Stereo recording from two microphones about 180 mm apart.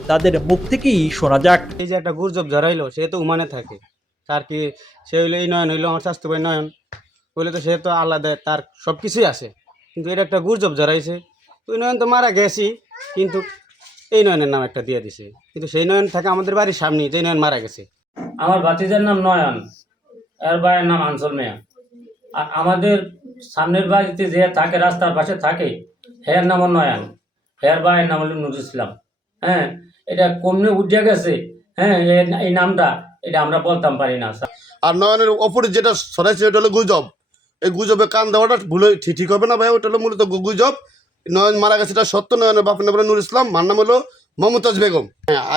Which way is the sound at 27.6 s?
25° right (ahead or behind).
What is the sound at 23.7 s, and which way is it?
Speech, 20° right (ahead or behind).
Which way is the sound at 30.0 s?
25° right (ahead or behind).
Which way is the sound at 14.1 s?
25° right (ahead or behind).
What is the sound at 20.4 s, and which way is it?
Speech, 25° right (ahead or behind).